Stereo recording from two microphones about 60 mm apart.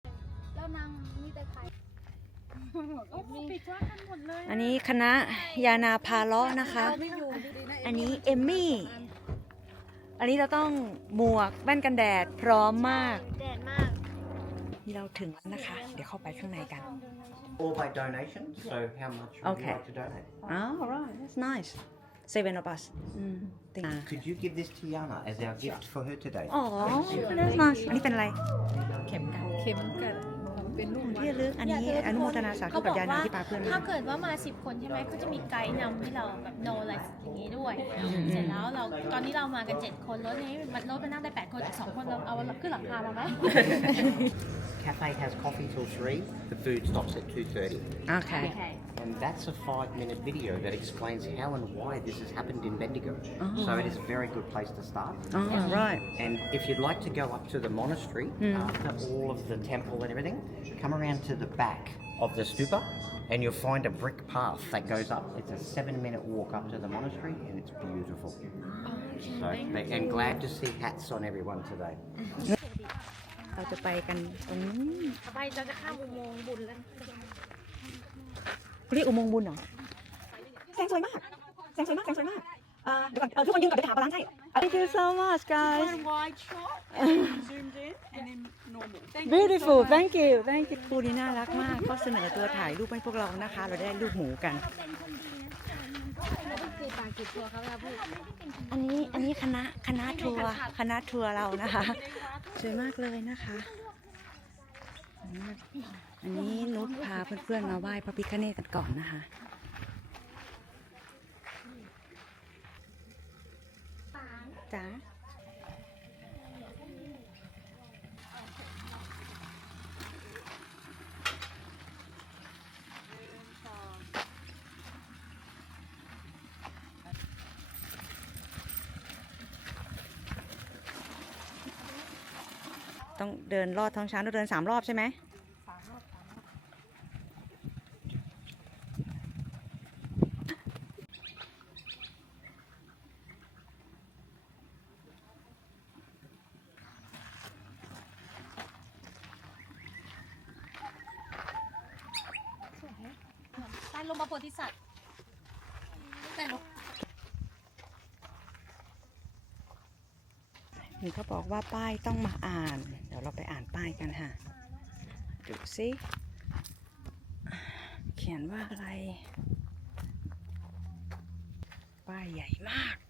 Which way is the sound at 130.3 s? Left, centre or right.
Right.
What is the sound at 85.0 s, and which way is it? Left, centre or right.
Speech, centre.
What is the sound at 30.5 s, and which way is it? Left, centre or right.
Speech, left.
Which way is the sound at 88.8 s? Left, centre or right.
Left.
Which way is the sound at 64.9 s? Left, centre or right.
Centre.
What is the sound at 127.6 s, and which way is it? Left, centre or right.
Clip-clop, centre.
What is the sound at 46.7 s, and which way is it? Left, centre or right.
Speech, centre.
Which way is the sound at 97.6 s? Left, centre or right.
Centre.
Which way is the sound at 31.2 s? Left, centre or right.
Centre.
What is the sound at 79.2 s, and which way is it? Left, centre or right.
Speech, right.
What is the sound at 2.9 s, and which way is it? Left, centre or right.
Speech, left.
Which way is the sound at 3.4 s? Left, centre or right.
Centre.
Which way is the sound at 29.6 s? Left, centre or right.
Left.